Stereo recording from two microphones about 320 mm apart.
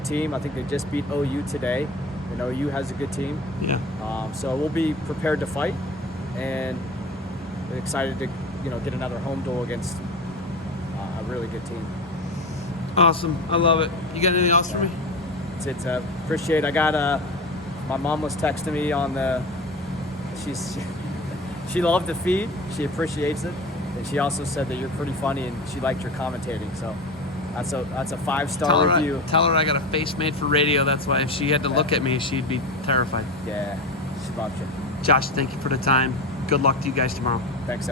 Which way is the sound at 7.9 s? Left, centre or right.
Centre.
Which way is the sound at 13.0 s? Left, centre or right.
Centre.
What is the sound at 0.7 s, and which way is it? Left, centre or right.
Speech, centre.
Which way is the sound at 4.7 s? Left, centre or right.
Centre.